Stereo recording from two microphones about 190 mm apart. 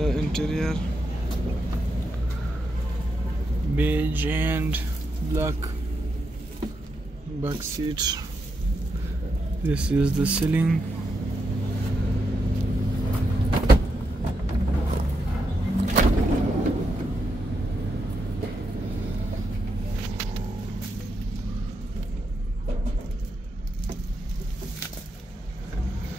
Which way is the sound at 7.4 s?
20° right (ahead or behind).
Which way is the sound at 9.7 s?
5° right (ahead or behind).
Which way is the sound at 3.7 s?
10° right (ahead or behind).